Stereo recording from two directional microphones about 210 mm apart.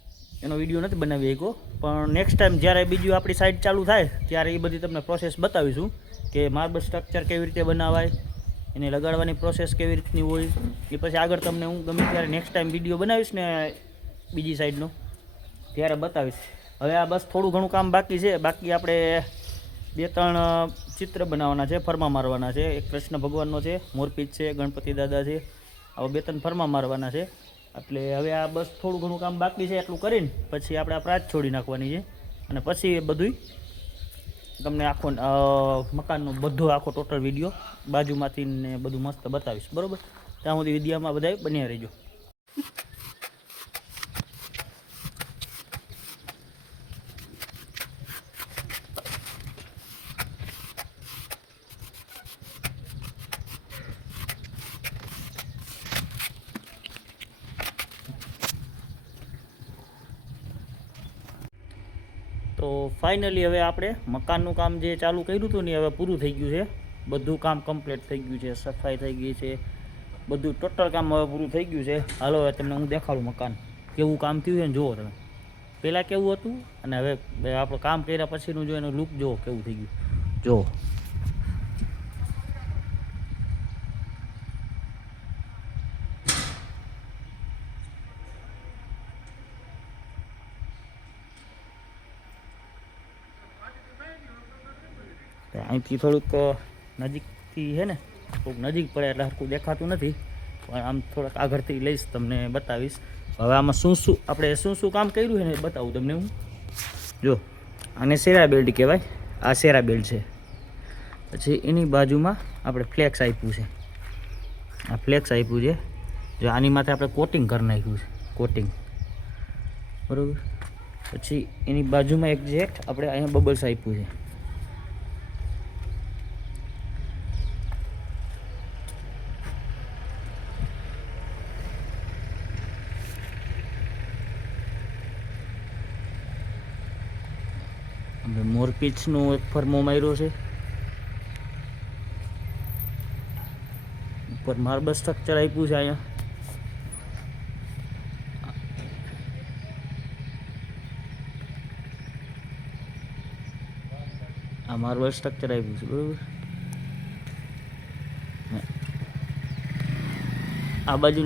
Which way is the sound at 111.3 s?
15° left (ahead or behind).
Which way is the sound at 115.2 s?
10° left (ahead or behind).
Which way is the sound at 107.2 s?
10° left (ahead or behind).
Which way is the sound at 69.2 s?
5° left (ahead or behind).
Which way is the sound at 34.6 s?
Centre (ahead or behind).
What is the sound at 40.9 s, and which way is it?
Speech, centre (ahead or behind).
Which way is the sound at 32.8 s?
10° left (ahead or behind).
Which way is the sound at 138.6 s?
15° left (ahead or behind).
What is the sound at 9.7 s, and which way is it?
Speech, 15° left (ahead or behind).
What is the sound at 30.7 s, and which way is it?
Speech, 10° left (ahead or behind).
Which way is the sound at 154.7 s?
Centre (ahead or behind).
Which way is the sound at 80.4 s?
5° left (ahead or behind).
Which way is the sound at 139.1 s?
Centre (ahead or behind).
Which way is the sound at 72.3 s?
Centre (ahead or behind).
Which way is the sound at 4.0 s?
15° left (ahead or behind).